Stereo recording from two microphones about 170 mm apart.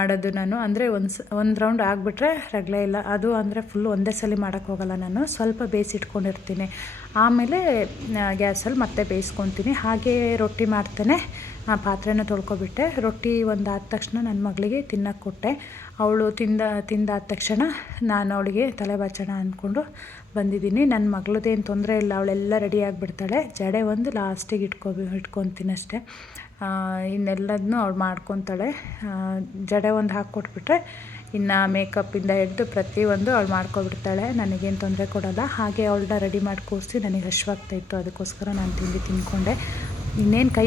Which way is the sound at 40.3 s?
15° left (ahead or behind).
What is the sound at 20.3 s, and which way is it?
Speech, 15° left (ahead or behind).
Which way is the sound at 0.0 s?
15° left (ahead or behind).